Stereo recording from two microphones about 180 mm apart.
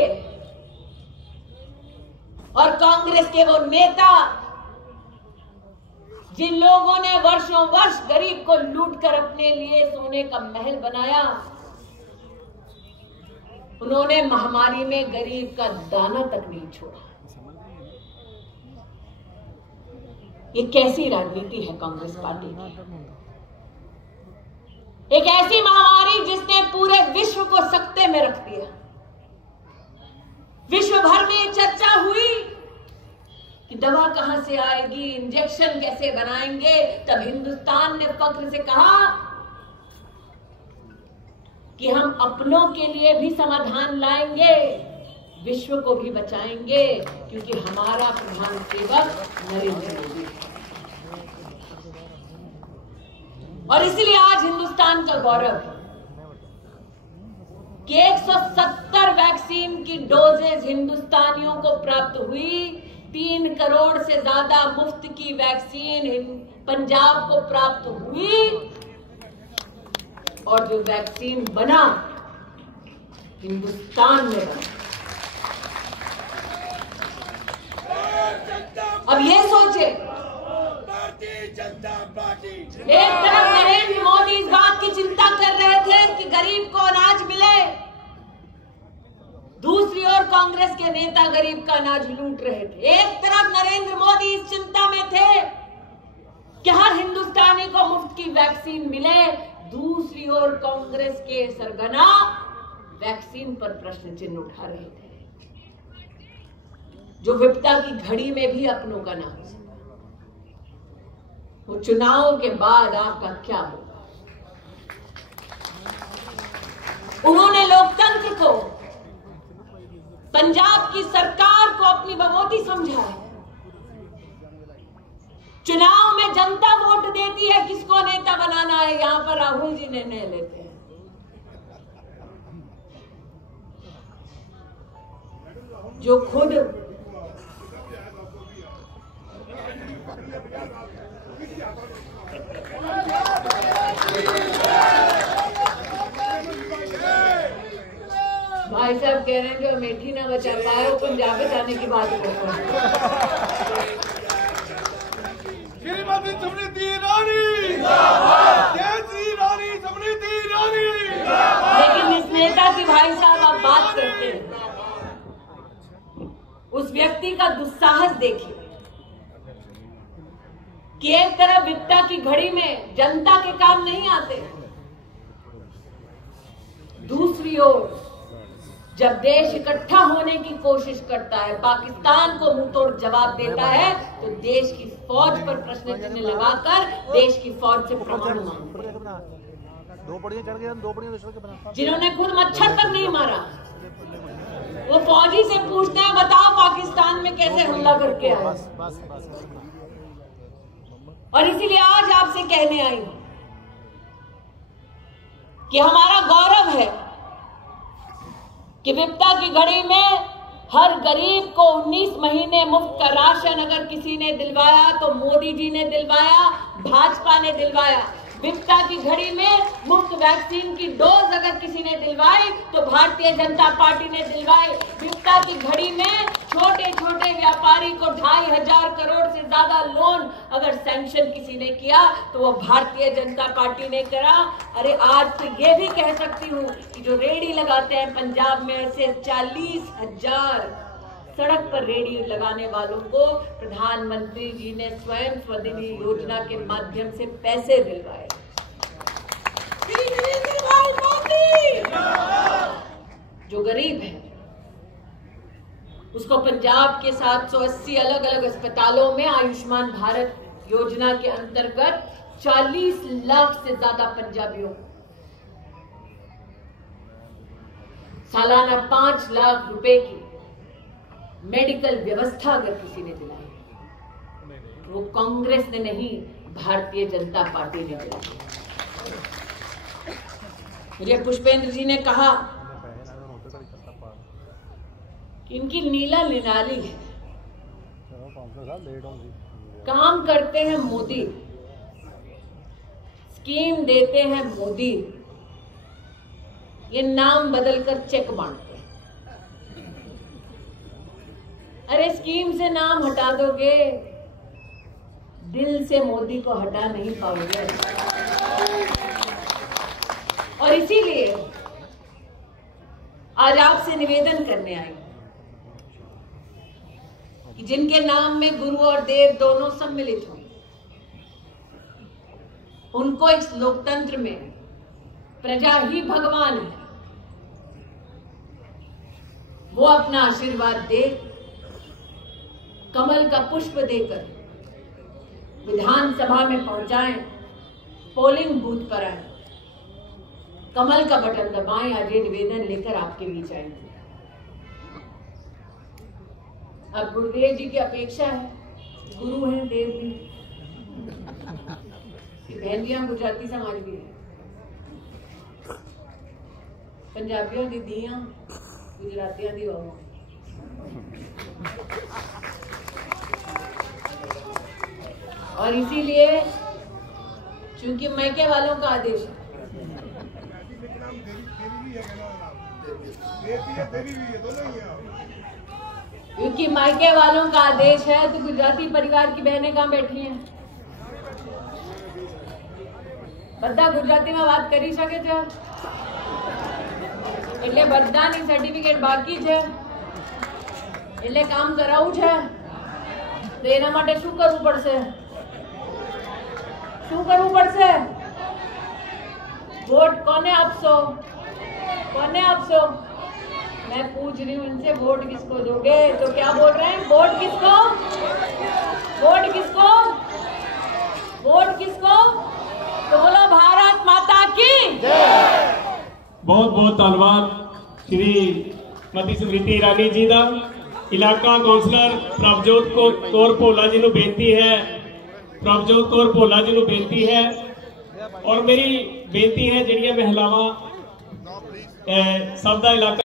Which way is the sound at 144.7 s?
75° right (ahead or behind).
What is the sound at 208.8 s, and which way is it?
A woman's voice, 35° left (ahead or behind).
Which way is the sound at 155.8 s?
10° left (ahead or behind).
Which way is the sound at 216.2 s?
25° right (ahead or behind).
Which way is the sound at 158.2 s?
10° left (ahead or behind).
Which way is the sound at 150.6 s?
40° right (ahead or behind).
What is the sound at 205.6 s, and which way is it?
A woman's voice, 40° left (ahead or behind).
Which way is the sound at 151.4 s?
5° left (ahead or behind).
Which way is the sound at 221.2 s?
20° right (ahead or behind).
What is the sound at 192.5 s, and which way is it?
A woman's voice, 25° right (ahead or behind).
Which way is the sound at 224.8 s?
30° left (ahead or behind).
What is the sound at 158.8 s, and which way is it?
Crowd, 5° left (ahead or behind).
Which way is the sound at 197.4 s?
30° right (ahead or behind).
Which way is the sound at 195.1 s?
25° right (ahead or behind).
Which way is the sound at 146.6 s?
65° right (ahead or behind).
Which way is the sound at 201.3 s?
45° left (ahead or behind).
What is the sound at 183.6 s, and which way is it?
A woman's voice, 55° left (ahead or behind).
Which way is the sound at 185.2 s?
20° right (ahead or behind).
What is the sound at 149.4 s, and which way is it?
A woman's voice, 50° left (ahead or behind).